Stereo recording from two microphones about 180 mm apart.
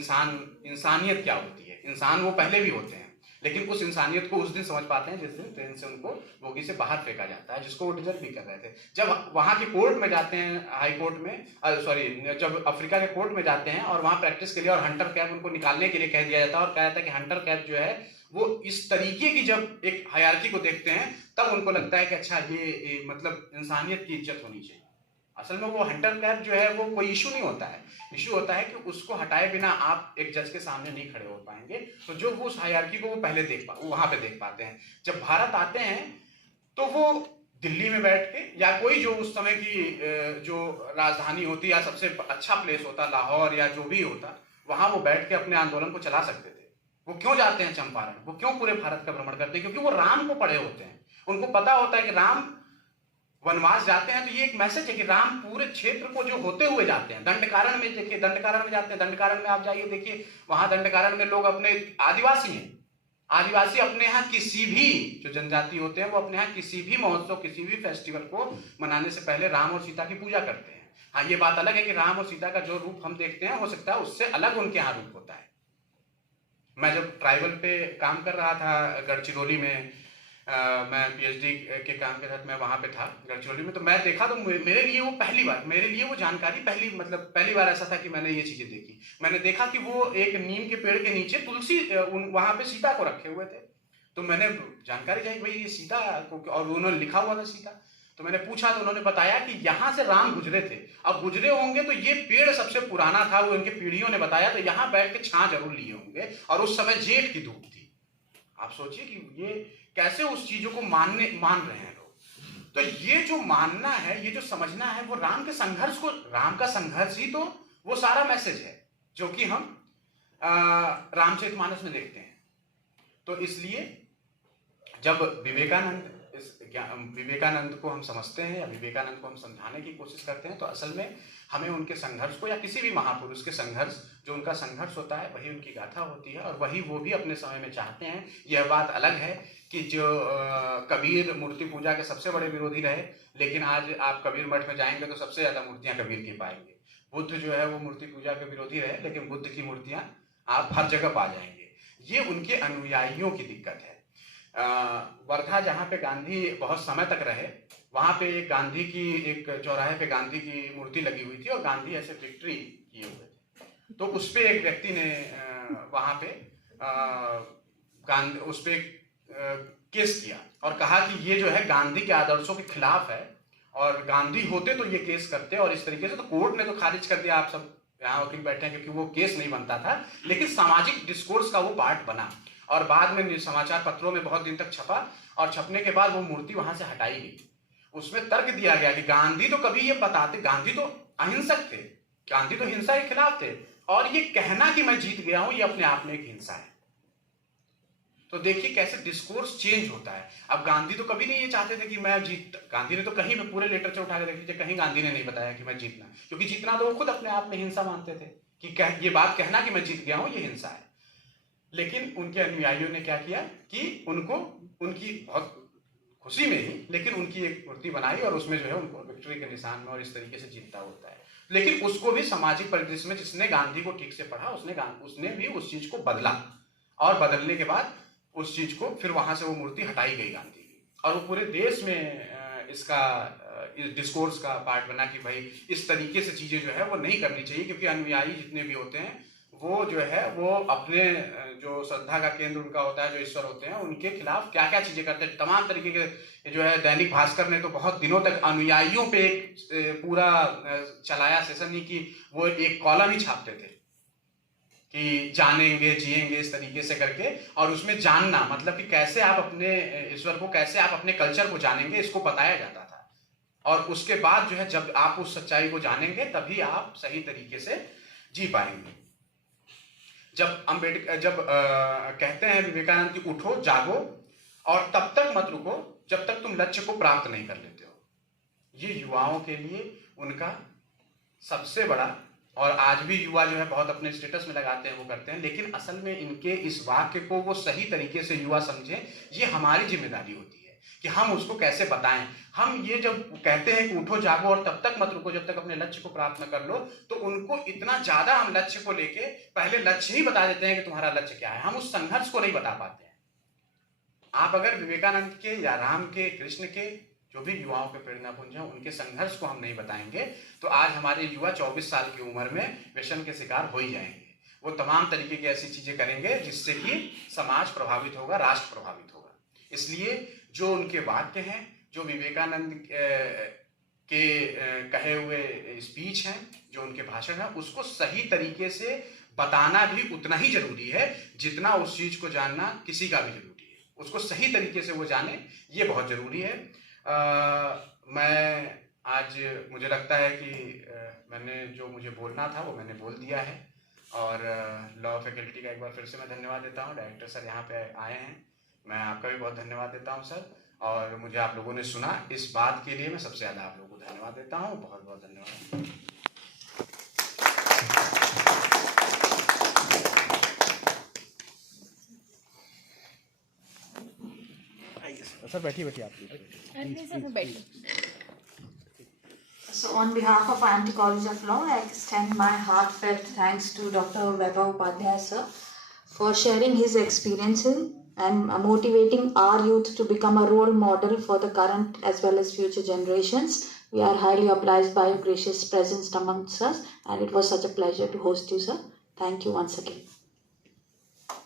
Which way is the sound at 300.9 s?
40° right (ahead or behind).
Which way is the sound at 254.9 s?
30° right (ahead or behind).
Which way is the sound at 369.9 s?
45° right (ahead or behind).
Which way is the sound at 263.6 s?
35° right (ahead or behind).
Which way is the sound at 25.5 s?
30° right (ahead or behind).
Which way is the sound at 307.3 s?
35° right (ahead or behind).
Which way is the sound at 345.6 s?
35° right (ahead or behind).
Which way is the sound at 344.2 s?
35° right (ahead or behind).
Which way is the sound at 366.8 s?
45° right (ahead or behind).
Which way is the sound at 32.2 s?
30° right (ahead or behind).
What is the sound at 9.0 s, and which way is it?
Speech, 30° right (ahead or behind).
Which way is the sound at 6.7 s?
30° right (ahead or behind).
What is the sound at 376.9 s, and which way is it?
A woman's voice, 15° right (ahead or behind).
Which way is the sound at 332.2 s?
35° right (ahead or behind).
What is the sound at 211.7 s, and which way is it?
A man's voice, 25° right (ahead or behind).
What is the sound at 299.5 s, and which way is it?
Speech, 30° right (ahead or behind).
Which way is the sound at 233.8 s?
30° right (ahead or behind).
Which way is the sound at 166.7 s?
30° right (ahead or behind).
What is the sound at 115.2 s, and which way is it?
A man's voice, 30° right (ahead or behind).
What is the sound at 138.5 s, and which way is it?
A man's voice, 25° right (ahead or behind).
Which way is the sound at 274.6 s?
30° right (ahead or behind).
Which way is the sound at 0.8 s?
30° right (ahead or behind).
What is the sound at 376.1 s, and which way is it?
A woman's voice, 35° right (ahead or behind).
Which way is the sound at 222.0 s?
30° right (ahead or behind).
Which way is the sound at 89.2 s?
25° right (ahead or behind).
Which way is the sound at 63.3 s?
30° right (ahead or behind).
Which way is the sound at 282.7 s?
30° right (ahead or behind).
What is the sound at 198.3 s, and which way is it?
Speech, 30° right (ahead or behind).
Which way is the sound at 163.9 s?
25° right (ahead or behind).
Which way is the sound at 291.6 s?
30° right (ahead or behind).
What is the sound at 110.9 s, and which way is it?
A man's voice, 30° right (ahead or behind).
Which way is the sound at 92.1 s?
30° right (ahead or behind).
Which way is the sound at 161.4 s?
25° right (ahead or behind).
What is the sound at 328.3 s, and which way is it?
A man's voice, 40° right (ahead or behind).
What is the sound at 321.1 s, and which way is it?
Speech, 35° right (ahead or behind).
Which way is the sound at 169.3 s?
30° right (ahead or behind).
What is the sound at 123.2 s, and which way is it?
A man's voice, 30° right (ahead or behind).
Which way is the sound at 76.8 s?
25° right (ahead or behind).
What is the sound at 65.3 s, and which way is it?
Speech, 25° right (ahead or behind).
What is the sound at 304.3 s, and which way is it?
Speech, 25° right (ahead or behind).